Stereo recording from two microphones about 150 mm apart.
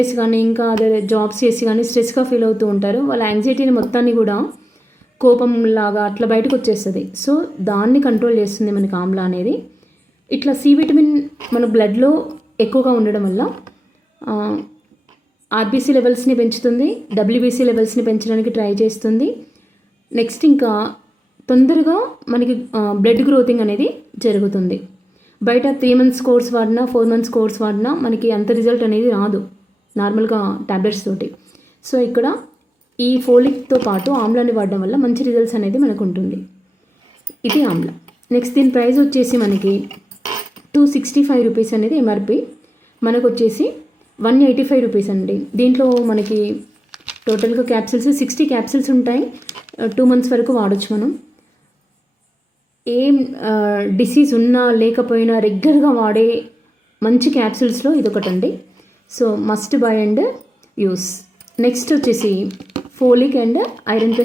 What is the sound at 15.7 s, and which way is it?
A woman's voice, 15° left (ahead or behind).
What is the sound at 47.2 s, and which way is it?
A woman's voice, 20° left (ahead or behind).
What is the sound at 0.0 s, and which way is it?
A woman's voice, 15° left (ahead or behind).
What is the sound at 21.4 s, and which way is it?
Speech, 15° left (ahead or behind).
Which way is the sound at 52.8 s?
15° left (ahead or behind).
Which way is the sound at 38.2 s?
15° left (ahead or behind).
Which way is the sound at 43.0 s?
15° left (ahead or behind).